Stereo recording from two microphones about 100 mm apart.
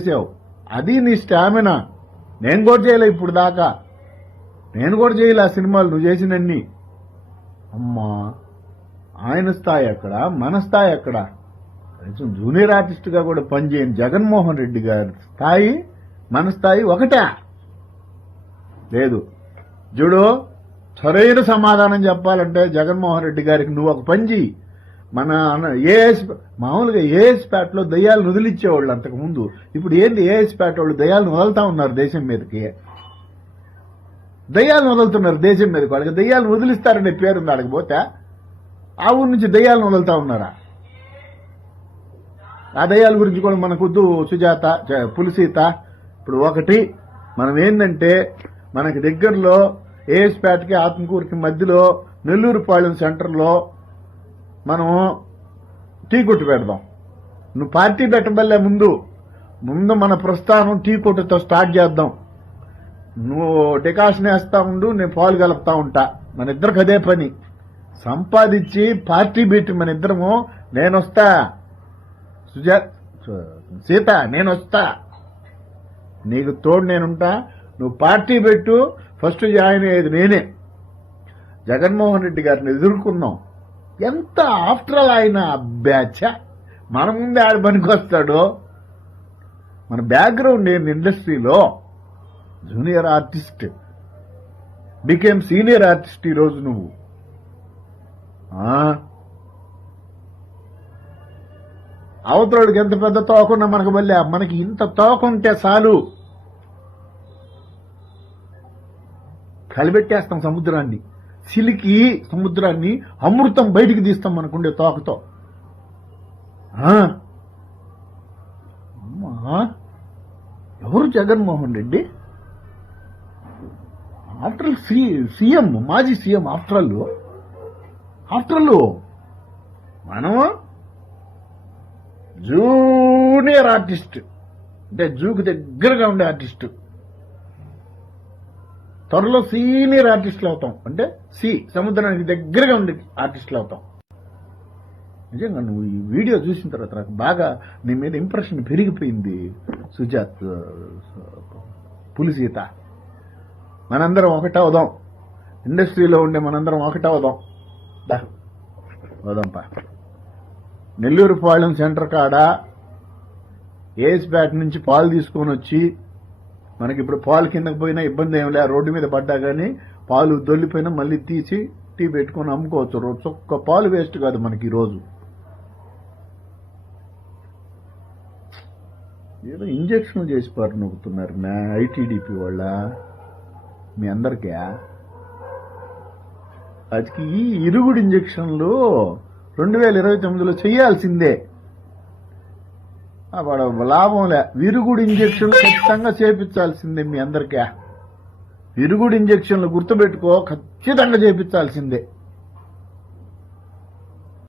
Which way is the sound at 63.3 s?
20° right (ahead or behind).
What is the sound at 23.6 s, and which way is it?
Speech, 45° right (ahead or behind).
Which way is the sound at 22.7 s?
25° right (ahead or behind).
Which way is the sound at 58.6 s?
25° right (ahead or behind).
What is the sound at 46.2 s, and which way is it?
Speech, 20° right (ahead or behind).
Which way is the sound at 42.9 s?
25° right (ahead or behind).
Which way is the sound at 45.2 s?
35° right (ahead or behind).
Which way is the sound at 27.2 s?
25° right (ahead or behind).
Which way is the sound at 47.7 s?
40° right (ahead or behind).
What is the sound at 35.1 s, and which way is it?
Speech, 35° right (ahead or behind).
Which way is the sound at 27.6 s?
40° right (ahead or behind).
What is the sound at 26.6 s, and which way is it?
Speech, 35° right (ahead or behind).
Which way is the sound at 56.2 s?
35° right (ahead or behind).